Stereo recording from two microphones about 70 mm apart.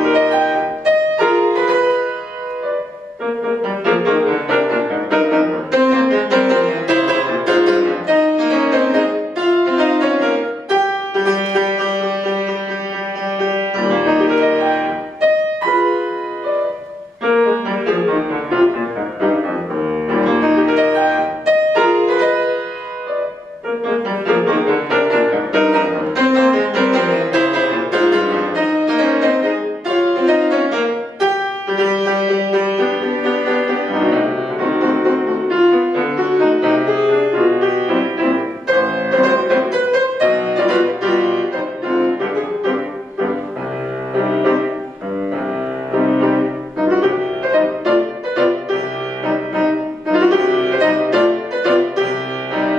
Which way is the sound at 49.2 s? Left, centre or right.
Centre.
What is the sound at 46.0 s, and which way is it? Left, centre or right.
Music, centre.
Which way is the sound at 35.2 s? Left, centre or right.
Centre.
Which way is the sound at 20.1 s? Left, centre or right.
Centre.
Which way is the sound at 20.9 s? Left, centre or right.
Centre.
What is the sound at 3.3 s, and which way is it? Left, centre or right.
Music, centre.